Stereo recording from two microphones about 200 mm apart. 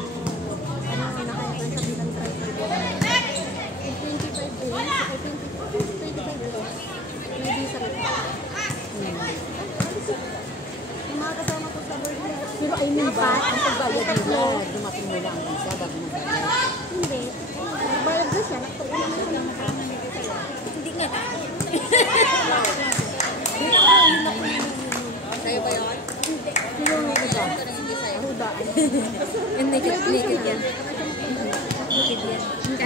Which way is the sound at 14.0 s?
20° left (ahead or behind).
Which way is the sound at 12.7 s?
15° left (ahead or behind).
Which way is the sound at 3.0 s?
Centre (ahead or behind).